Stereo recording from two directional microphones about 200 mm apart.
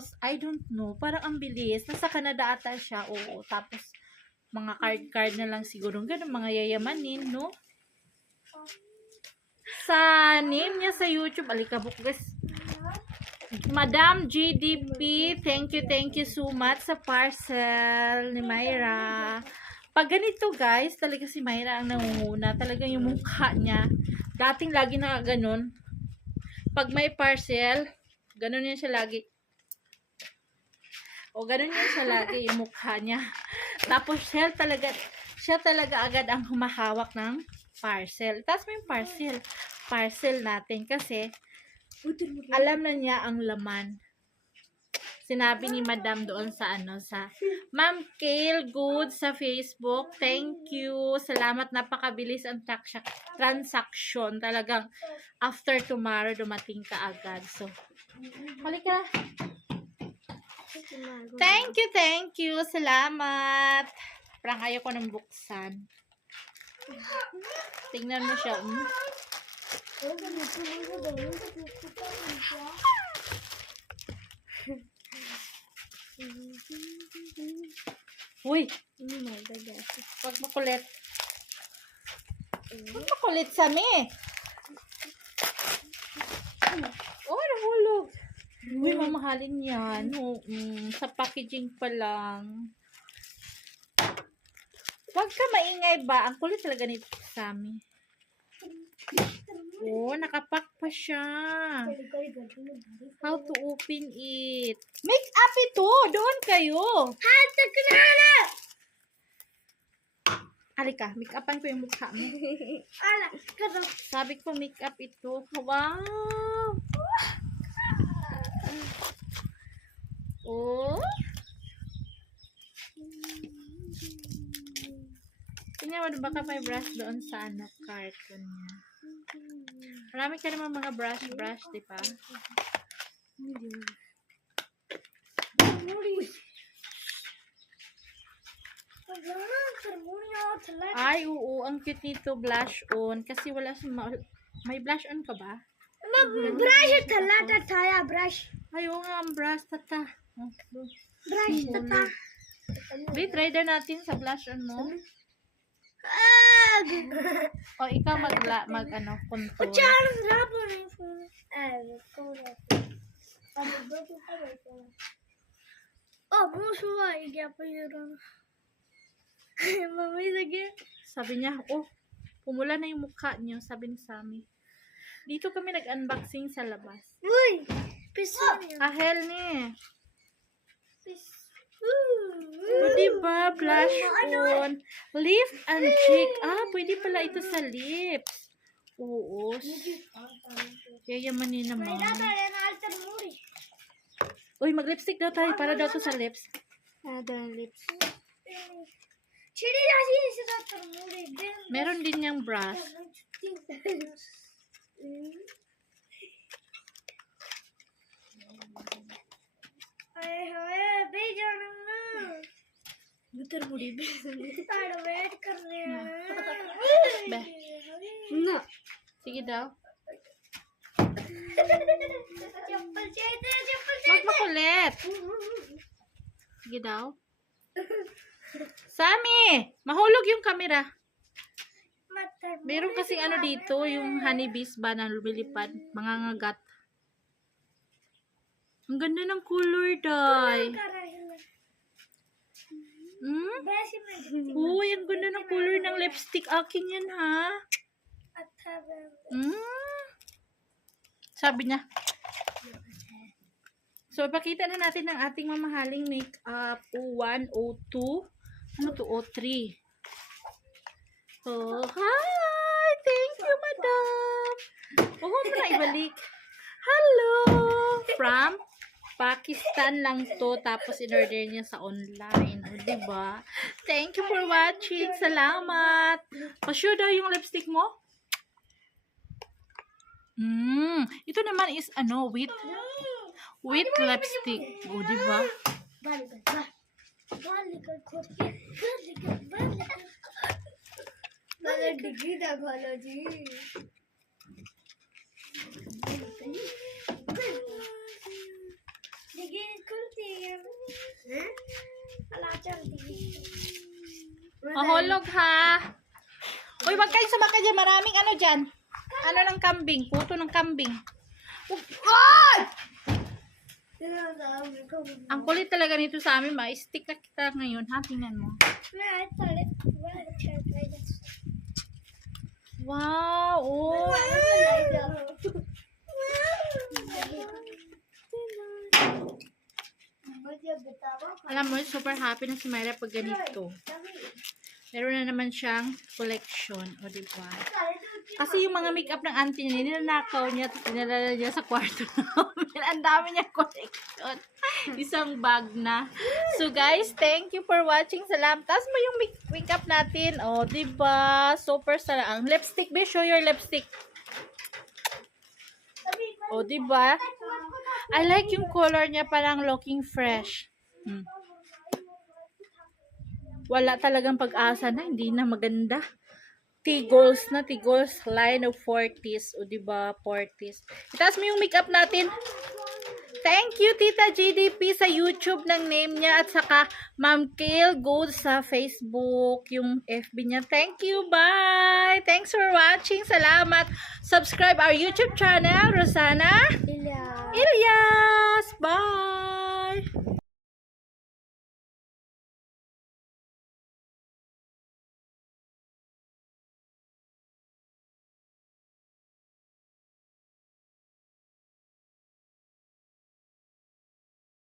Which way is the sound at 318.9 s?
40° right (ahead or behind).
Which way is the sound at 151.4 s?
45° right (ahead or behind).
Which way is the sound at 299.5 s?
35° right (ahead or behind).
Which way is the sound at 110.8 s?
10° right (ahead or behind).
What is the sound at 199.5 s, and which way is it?
Speech, 50° right (ahead or behind).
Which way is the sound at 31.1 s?
5° right (ahead or behind).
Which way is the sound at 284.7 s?
45° right (ahead or behind).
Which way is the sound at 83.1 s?
20° right (ahead or behind).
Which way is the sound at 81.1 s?
15° left (ahead or behind).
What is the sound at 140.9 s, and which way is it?
Speech, 10° right (ahead or behind).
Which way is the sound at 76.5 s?
15° left (ahead or behind).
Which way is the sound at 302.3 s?
50° right (ahead or behind).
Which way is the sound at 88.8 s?
15° right (ahead or behind).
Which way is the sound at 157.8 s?
5° right (ahead or behind).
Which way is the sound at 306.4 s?
30° left (ahead or behind).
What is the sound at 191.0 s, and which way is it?
Speech, 5° right (ahead or behind).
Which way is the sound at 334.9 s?
Centre (ahead or behind).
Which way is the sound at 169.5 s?
55° right (ahead or behind).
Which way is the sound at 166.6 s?
55° right (ahead or behind).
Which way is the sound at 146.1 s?
30° right (ahead or behind).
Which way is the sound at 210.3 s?
50° right (ahead or behind).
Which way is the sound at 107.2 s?
45° right (ahead or behind).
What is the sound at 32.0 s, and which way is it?
A woman's voice, 15° right (ahead or behind).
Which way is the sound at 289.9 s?
55° right (ahead or behind).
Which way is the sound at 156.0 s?
50° right (ahead or behind).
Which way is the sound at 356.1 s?
5° right (ahead or behind).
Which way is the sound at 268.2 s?
5° right (ahead or behind).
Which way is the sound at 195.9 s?
15° left (ahead or behind).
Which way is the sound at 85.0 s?
5° left (ahead or behind).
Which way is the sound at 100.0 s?
5° right (ahead or behind).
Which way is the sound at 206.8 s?
40° left (ahead or behind).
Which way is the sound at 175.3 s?
10° right (ahead or behind).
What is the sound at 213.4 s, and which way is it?
Speech, 30° left (ahead or behind).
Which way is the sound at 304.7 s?
Centre (ahead or behind).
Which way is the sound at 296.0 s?
35° left (ahead or behind).